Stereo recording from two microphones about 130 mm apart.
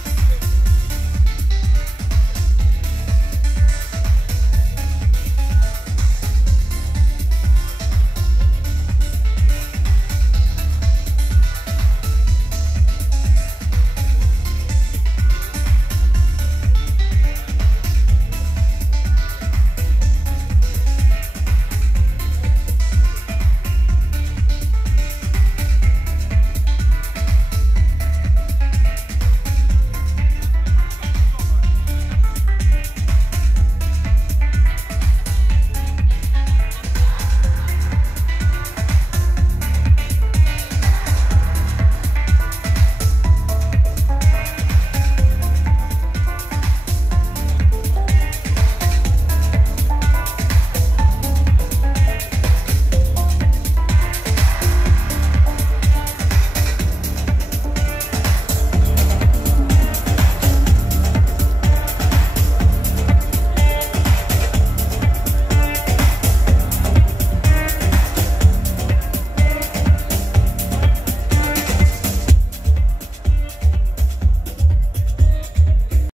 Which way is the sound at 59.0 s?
30° right (ahead or behind).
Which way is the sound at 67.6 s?
30° right (ahead or behind).